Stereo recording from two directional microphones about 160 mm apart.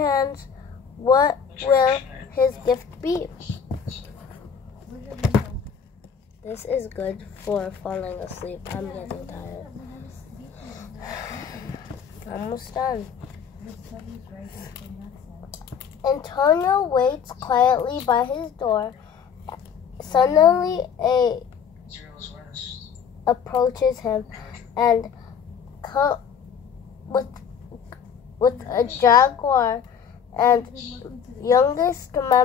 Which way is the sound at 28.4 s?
20° left (ahead or behind).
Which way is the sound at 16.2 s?
25° left (ahead or behind).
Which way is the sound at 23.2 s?
25° left (ahead or behind).